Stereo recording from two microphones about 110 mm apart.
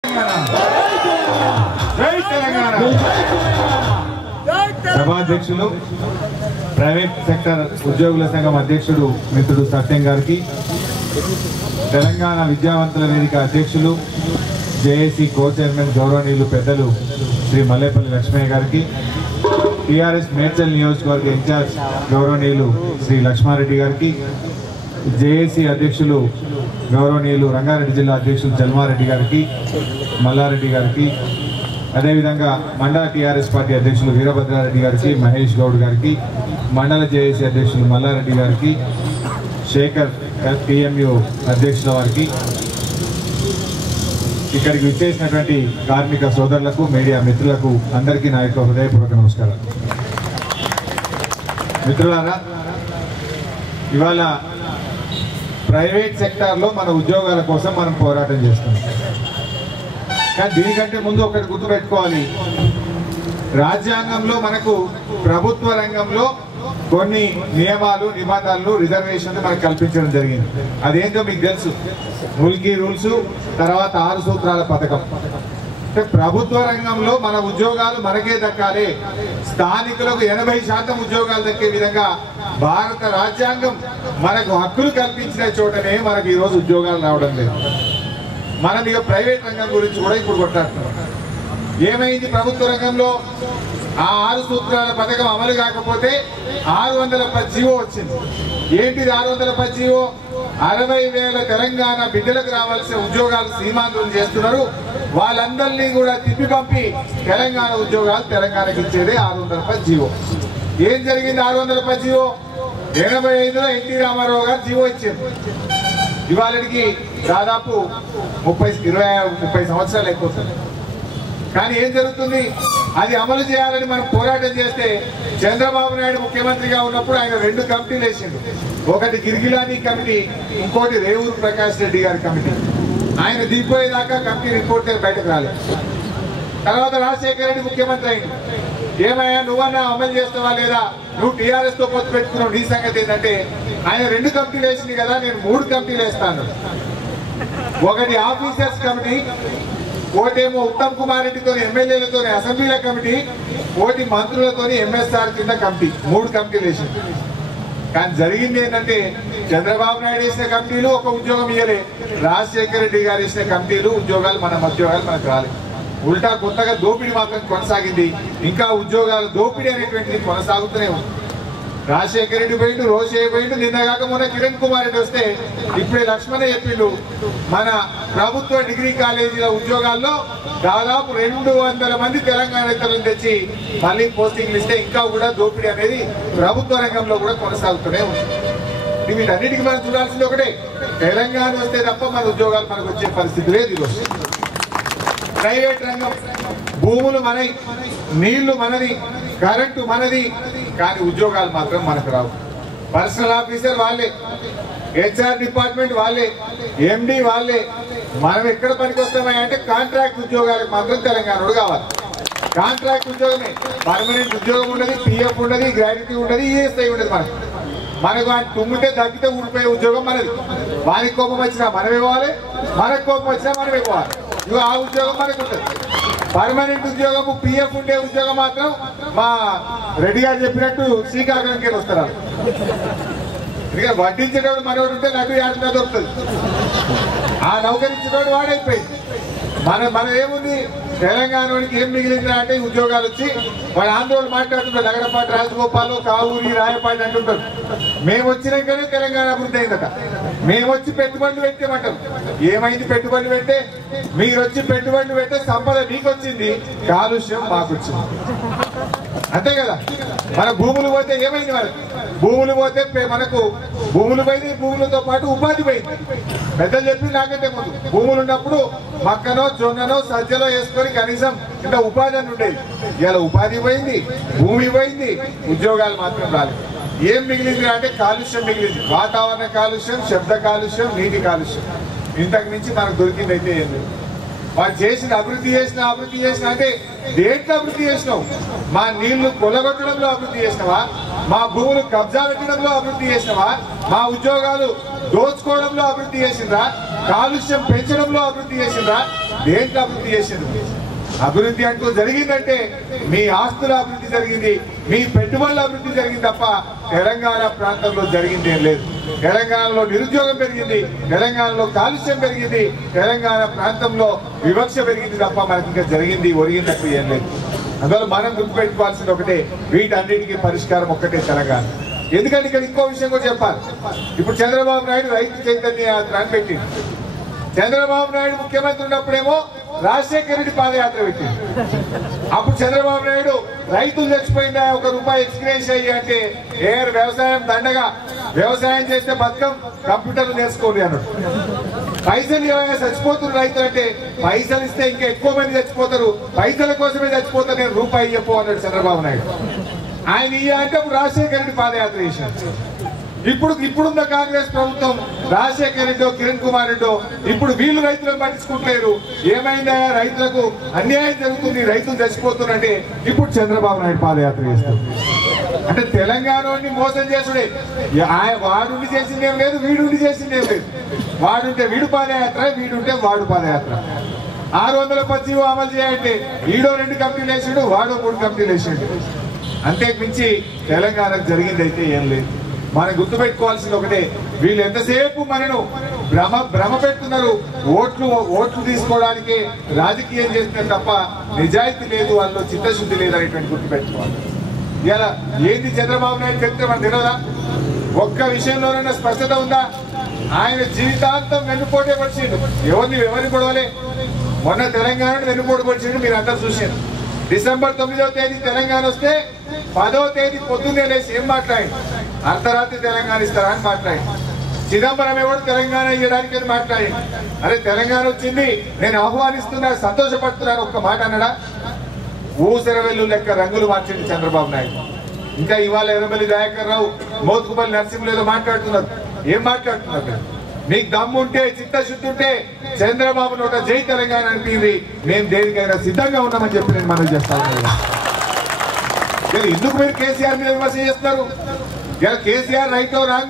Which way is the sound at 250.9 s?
45° right (ahead or behind).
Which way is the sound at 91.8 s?
45° right (ahead or behind).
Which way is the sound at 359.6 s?
45° right (ahead or behind).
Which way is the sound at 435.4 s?
45° right (ahead or behind).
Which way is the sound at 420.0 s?
40° right (ahead or behind).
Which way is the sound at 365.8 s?
45° right (ahead or behind).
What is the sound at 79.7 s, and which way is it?
A man's voice, 45° right (ahead or behind).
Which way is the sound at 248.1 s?
45° right (ahead or behind).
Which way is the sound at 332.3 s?
5° left (ahead or behind).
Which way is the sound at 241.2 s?
45° right (ahead or behind).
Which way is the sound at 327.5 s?
Centre (ahead or behind).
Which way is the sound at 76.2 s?
45° right (ahead or behind).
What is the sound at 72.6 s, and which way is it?
A man's voice, 45° right (ahead or behind).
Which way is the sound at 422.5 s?
40° right (ahead or behind).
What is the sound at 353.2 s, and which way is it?
A man's voice, 40° right (ahead or behind).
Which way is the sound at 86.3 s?
45° right (ahead or behind).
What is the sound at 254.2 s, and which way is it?
A man's voice, 45° right (ahead or behind).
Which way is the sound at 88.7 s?
45° right (ahead or behind).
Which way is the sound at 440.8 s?
45° right (ahead or behind).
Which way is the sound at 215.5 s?
45° right (ahead or behind).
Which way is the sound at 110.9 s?
45° right (ahead or behind).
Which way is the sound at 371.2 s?
5° left (ahead or behind).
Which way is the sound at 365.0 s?
55° right (ahead or behind).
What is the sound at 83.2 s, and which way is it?
A man's voice, 45° right (ahead or behind).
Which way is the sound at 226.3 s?
10° left (ahead or behind).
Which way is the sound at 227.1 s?
45° right (ahead or behind).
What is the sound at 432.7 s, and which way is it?
Speech, 45° right (ahead or behind).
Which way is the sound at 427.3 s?
45° right (ahead or behind).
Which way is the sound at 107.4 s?
45° right (ahead or behind).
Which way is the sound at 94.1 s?
50° right (ahead or behind).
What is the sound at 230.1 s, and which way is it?
A man's voice, 45° right (ahead or behind).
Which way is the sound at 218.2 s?
45° right (ahead or behind).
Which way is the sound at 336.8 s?
45° right (ahead or behind).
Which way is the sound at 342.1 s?
40° right (ahead or behind).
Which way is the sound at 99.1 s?
45° right (ahead or behind).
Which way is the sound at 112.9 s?
50° right (ahead or behind).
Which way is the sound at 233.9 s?
45° right (ahead or behind).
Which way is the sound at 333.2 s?
40° right (ahead or behind).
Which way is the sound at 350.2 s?
40° right (ahead or behind).